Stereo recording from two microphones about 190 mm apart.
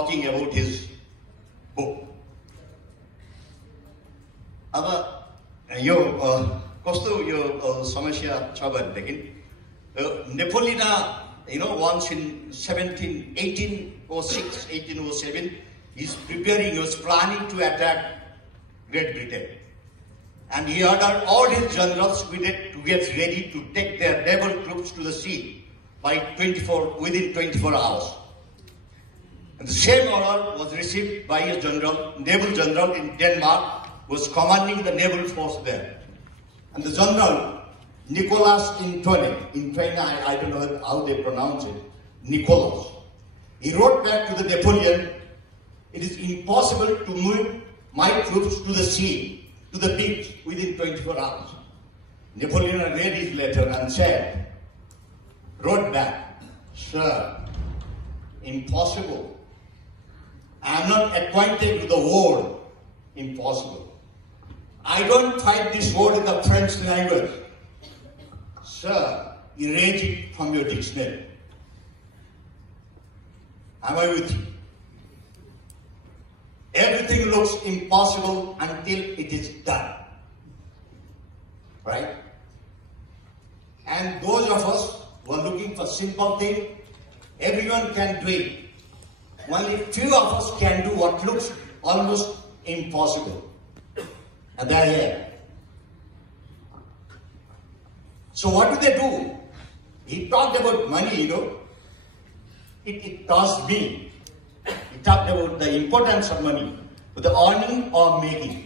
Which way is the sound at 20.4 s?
55° right (ahead or behind).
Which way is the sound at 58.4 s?
30° right (ahead or behind).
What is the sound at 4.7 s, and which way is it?
A man's voice, 55° right (ahead or behind).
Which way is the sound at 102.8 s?
30° right (ahead or behind).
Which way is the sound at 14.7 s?
55° right (ahead or behind).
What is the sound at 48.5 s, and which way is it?
A man's voice, 30° right (ahead or behind).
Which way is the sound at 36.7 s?
30° right (ahead or behind).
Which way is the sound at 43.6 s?
30° right (ahead or behind).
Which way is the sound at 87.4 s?
30° right (ahead or behind).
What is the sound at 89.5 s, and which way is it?
Speech, 30° right (ahead or behind).